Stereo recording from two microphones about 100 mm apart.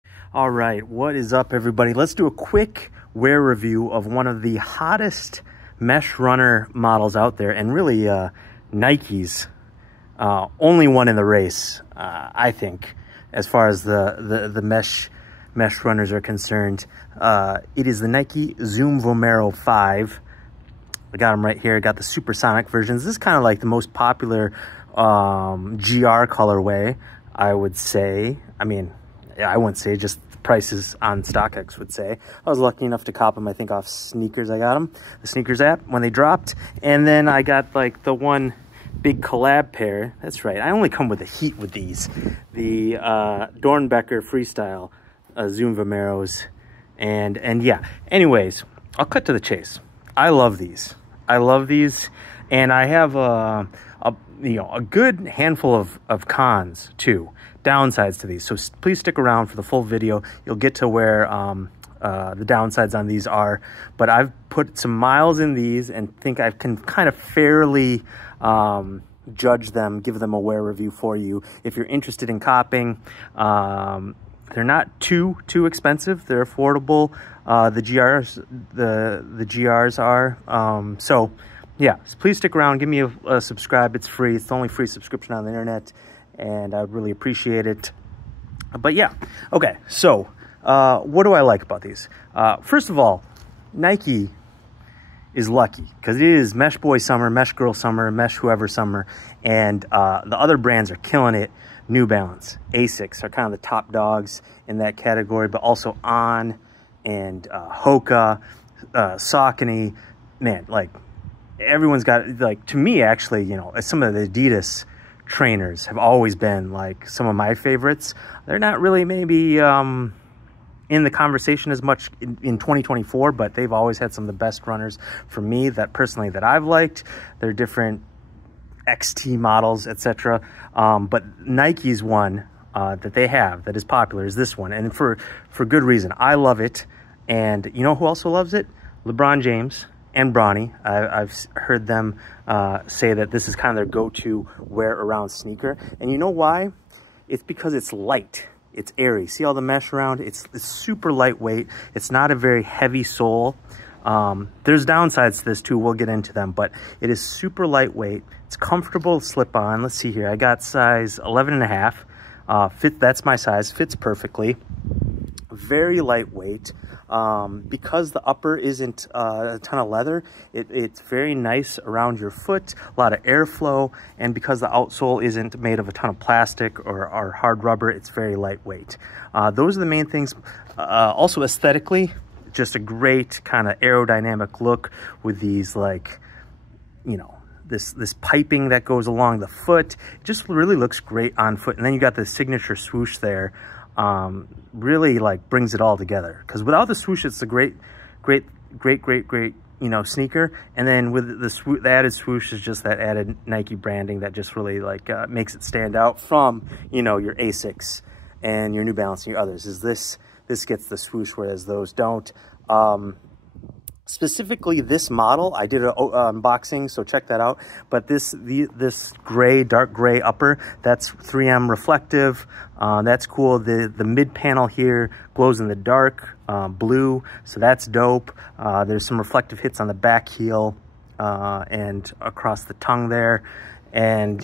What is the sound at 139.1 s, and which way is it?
Speech, 15° right (ahead or behind).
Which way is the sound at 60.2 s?
30° right (ahead or behind).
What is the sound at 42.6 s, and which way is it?
Speech, 20° right (ahead or behind).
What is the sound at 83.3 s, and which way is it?
Speech, 30° right (ahead or behind).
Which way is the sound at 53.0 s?
5° right (ahead or behind).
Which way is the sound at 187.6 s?
25° right (ahead or behind).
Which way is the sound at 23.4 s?
35° right (ahead or behind).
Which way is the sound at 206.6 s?
20° right (ahead or behind).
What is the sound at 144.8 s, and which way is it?
Speech, 30° right (ahead or behind).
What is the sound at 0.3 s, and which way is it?
Speech, 20° right (ahead or behind).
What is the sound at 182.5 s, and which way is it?
Speech, 30° right (ahead or behind).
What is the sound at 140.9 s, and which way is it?
Speech, 25° right (ahead or behind).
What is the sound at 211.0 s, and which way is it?
Speech, 35° right (ahead or behind).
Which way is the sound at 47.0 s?
20° right (ahead or behind).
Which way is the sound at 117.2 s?
35° right (ahead or behind).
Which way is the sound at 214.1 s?
50° right (ahead or behind).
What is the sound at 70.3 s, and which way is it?
Speech, 25° right (ahead or behind).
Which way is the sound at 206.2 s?
50° right (ahead or behind).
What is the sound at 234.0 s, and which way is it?
Speech, 40° right (ahead or behind).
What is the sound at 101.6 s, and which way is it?
Speech, 40° right (ahead or behind).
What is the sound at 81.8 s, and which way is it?
Speech, 20° right (ahead or behind).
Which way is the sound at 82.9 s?
10° right (ahead or behind).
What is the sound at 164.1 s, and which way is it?
Speech, 45° right (ahead or behind).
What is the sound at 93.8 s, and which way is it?
Speech, 30° right (ahead or behind).